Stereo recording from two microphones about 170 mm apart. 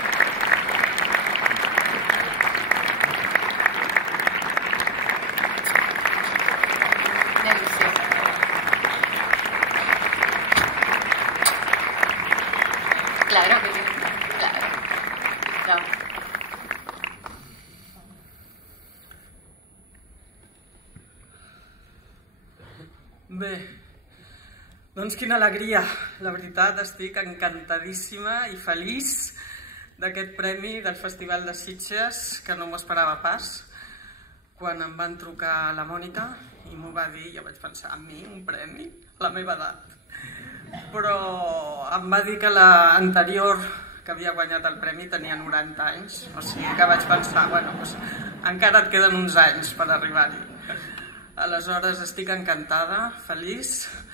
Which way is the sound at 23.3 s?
20° right (ahead or behind).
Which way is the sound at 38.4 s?
20° right (ahead or behind).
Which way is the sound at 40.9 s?
15° right (ahead or behind).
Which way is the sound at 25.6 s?
20° right (ahead or behind).